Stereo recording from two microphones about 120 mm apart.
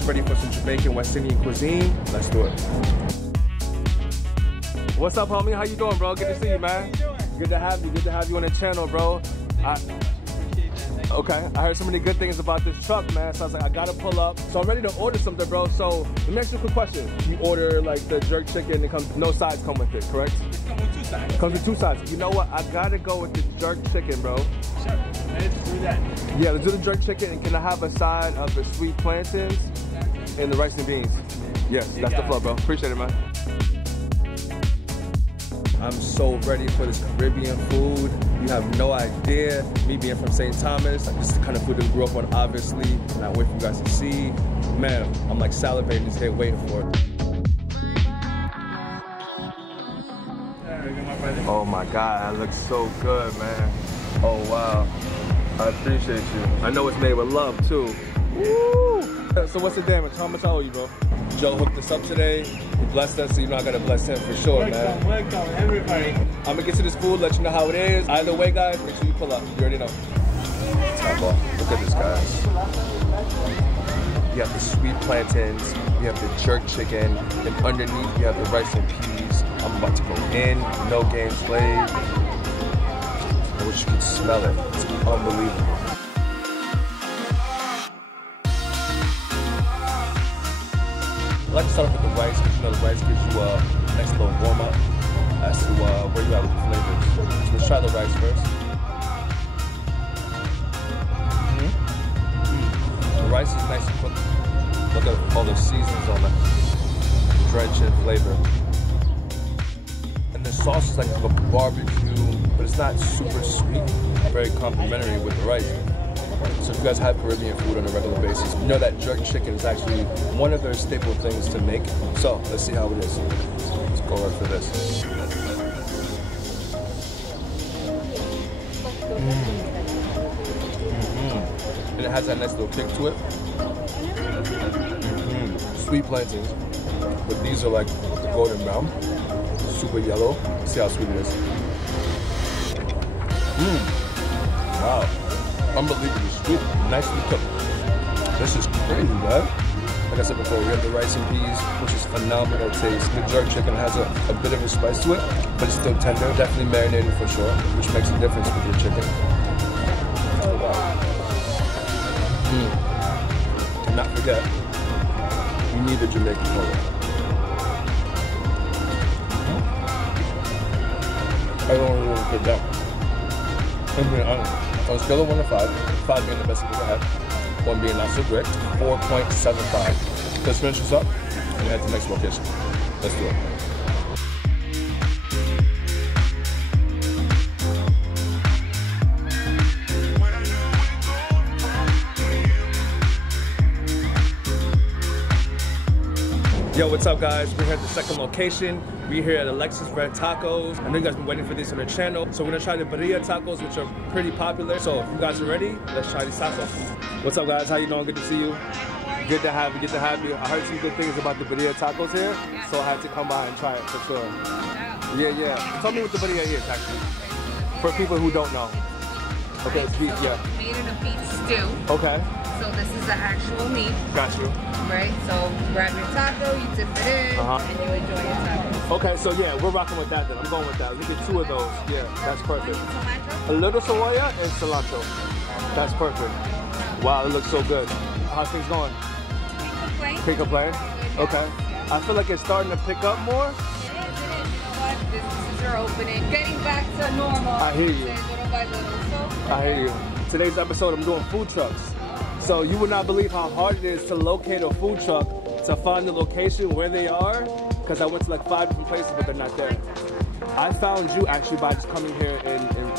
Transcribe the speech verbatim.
Ready for some Jamaican West Indian cuisine? Let's do it. What's up, homie? How you doing, bro? Good to see you, man. Good to have you. Good to have you on the channel, bro. I, okay, I heard so many good things about this truck, man. So I was like, I gotta pull up. So I'm ready to order something, bro. So let me ask you a quick question. You order like the jerk chicken, it comes no sides come with it, correct? It comes with two sides. It comes with two sides. You know what? I gotta go with the jerk chicken, bro. Sure. Let's do that. Yeah, let's do the jerk chicken. And can I have a side of the sweet plantains and the rice and beans? Yes, that's the flow, bro. Appreciate it, man. I'm so ready for this Caribbean food. You have no idea. Me being from Saint Thomas, like, this is the kind of food that we grew up on, obviously. And I wait for you guys to see. Man, I'm like salivating just here waiting for it. Oh my God, that looks so good, man. Oh wow, I appreciate you. I know it's made with love too. Woo! So what's the damage? How much I owe you, bro? Joe hooked us up today. He blessed us, so you know I gotta bless him for sure, welcome, man. Welcome, everybody. I'm gonna get to this food, let you know how it is. Either way, guys, make sure you pull up. You already know. Top off. Look at this, guys. You have the sweet plantains, you have the jerk chicken, and underneath you have the rice and peas. I'm about to go in, no games played. I wish you could smell it. It's unbelievable. I like to start off with the rice because you know the rice gives you a nice little warm up as to uh, where you are with the flavors. So let's try the rice first. Mm-hmm. The rice is nice and cooked. Look at all the seasons on it. Drench in flavor. And the sauce is like a barbecue, but it's not super sweet. Very complimentary with the rice. So if you guys have Caribbean food on a regular basis, you know that jerk chicken is actually one of their staple things to make. So let's see how it is. Let's go right for this. Mm. Mm-hmm. And it has that nice little kick to it. Mm-hmm. Sweet plantains, but these are like golden brown, super yellow. See how sweet it is. Mm. Wow. Unbelievably sweet, nicely cooked. This is crazy, man. Like I said before, we have the rice and peas, which is phenomenal taste. The jerk chicken has a, a bit of a spice to it, but it's still tender, definitely marinated for sure, which makes a difference with your chicken. Oh, wow. Mm. And not forget, you need the Jamaican color. I don't really want to put that. I'm being honest. On a scale of one to five, five being the best you've ever had, one being not so great, four point seven five. Let's finish this up and head to the next location. Let's do it. Yo, what's up, guys? We're here at the second location. We're here at Alexis Red Tacos. I know you guys have been waiting for this on the channel. So we're gonna try the birria tacos, which are pretty popular. So if you guys are ready, let's try these tacos. What's up, guys? How you doing? Good to see you. Good to have you, good to have you. I heard some good things about the birria tacos here, so I had to come by and try it for sure. Yeah, yeah. Tell me what the birria is, actually. For people who don't know. Okay, it's beef, yeah. We made it a beef stew. Okay. So this is the actual meat. Got you. Right, so grab your taco, you dip it in, uh-huh. and you enjoy your tacos. Okay, so yeah, we're rocking with that then. I'm going with that. We get two of those. Yeah, that's perfect. A little cebolla and cilantro. That's perfect. Wow, it looks so good. How's things going? Can't complain. Okay. I feel like it's starting to pick up more. It is, it is. You know what? Businesses are opening. Getting back to normal. I hear you. Little by little. So, I hear you. Today's episode, I'm doing food trucks. So you would not believe how hard it is to locate a food truck, to find the location where they are, because I went to like five different places, but they're not there. I found you actually by just coming here and, and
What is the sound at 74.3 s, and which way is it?
Music, 10° left (ahead or behind).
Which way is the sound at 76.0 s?
15° left (ahead or behind).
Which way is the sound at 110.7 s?
20° left (ahead or behind).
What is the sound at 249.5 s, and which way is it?
Speech, 25° left (ahead or behind).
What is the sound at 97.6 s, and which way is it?
Music, 15° left (ahead or behind).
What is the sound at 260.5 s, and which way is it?
Speech, 30° left (ahead or behind).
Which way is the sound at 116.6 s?
15° left (ahead or behind).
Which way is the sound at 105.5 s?
10° left (ahead or behind).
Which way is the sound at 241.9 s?
30° left (ahead or behind).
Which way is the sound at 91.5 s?
20° left (ahead or behind).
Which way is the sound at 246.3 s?
Centre (ahead or behind).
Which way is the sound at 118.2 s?
20° left (ahead or behind).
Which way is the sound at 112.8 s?
15° left (ahead or behind).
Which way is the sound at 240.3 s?
30° left (ahead or behind).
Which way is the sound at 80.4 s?
15° left (ahead or behind).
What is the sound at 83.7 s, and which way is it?
Speech, 15° left (ahead or behind).